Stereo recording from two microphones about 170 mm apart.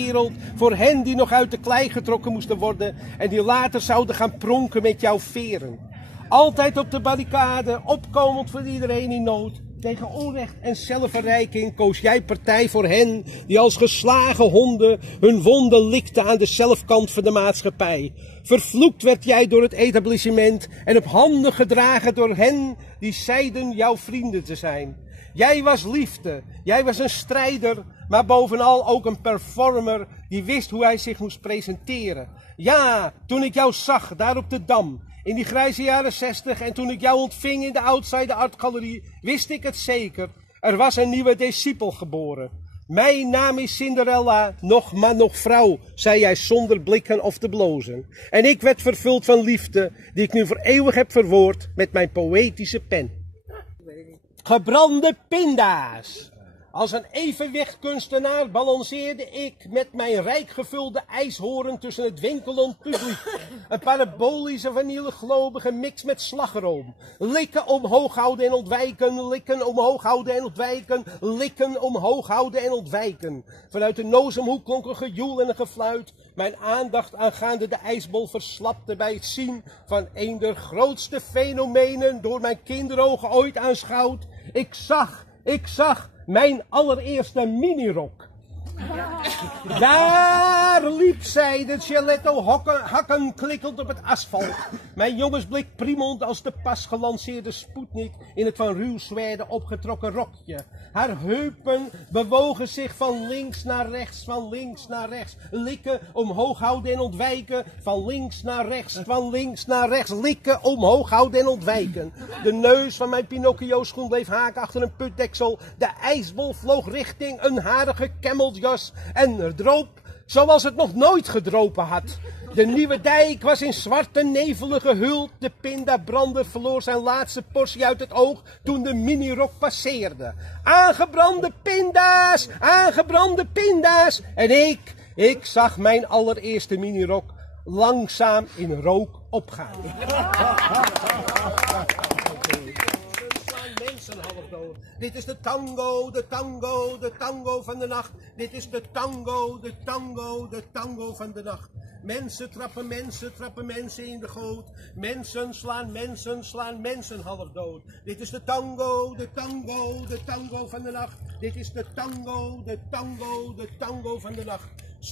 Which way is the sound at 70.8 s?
25° left (ahead or behind).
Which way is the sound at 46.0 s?
25° left (ahead or behind).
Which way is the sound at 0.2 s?
20° left (ahead or behind).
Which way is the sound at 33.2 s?
55° left (ahead or behind).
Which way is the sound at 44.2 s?
30° left (ahead or behind).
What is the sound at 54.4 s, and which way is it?
Speech, 30° left (ahead or behind).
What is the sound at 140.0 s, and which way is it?
Speech, 50° right (ahead or behind).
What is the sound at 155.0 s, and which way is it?
A man's voice, 10° left (ahead or behind).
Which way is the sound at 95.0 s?
40° left (ahead or behind).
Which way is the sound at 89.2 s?
40° right (ahead or behind).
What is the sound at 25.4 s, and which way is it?
Speech, 50° left (ahead or behind).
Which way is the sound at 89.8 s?
35° left (ahead or behind).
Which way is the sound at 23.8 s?
55° left (ahead or behind).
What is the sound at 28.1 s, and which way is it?
A man's voice, 35° left (ahead or behind).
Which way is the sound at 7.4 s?
20° left (ahead or behind).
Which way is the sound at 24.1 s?
35° left (ahead or behind).